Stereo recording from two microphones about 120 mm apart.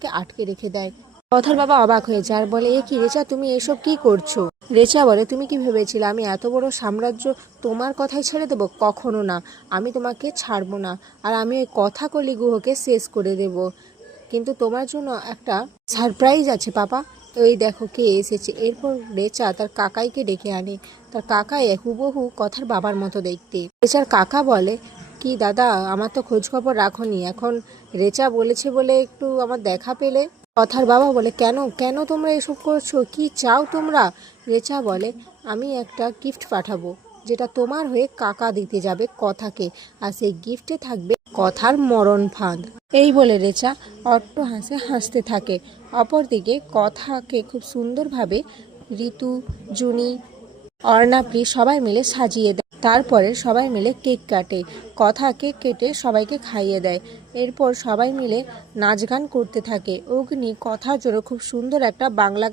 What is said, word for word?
আটকে রেখে দেয়। অথর বাবা অবাক হয়ে যায় আর বলে, এ কি রেচা, তুমি এসব কি করছো? রেচা বলে, তুমি কি ভেবেছিলে আমি এত বড় সাম্রাজ্য তোমার কথাই ছেড়ে দেবো? কখনো না, আমি তোমাকে ছাড়বো না, আর আমি ওই কথা কলি গুহকে শেষ করে দেব। কিন্তু তোমার জন্য একটা সারপ্রাইজ আছে পাপা, ওই দেখো কে এসেছে। এরপর রেচা তার কাকাইকে ডেকে আনে। তার কাকাই হুবহু কথার বাবার মতো দেখতে। রেচার কাকা বলে, কি দাদা, আমার তো খোঁজ খবর রাখোনি, এখন রেচা বলেছে বলে একটু আমার দেখা পেলে? কথার বাবা বলে, কেন কেন তোমরা এসব করছো, কি চাও তোমরা? রেচা বলে, আমি একটা গিফট পাঠাবো যেটা তোমার হয়ে কাকা দিতে যাবে কথাকে, আর সেই গিফটে থাকবে কথার মরণ ফাঁদ। এই বলে রেচা অট্ট হাসে হাসতে থাকে। অপরদিকে কথাকে খুব সুন্দরভাবে ঋতু, জুনি, অর্ণাপ্রি সবাই মিলে সাজিয়ে দেয়। তারপরে সবাই মিলে কেক কাটে। কথা কেক কেটে সবাইকে খাইয়ে দেয়। এরপর সবাই মিলে নাচ গান করতে থাকে। অগ্নি কথার জন্য খুব সুন্দর একটা বাংলা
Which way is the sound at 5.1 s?
25° right (ahead or behind).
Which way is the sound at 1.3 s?
45° right (ahead or behind).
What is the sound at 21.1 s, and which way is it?
Speech, 35° right (ahead or behind).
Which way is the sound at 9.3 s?
35° right (ahead or behind).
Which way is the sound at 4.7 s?
45° right (ahead or behind).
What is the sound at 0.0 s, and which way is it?
A woman's voice, 35° right (ahead or behind).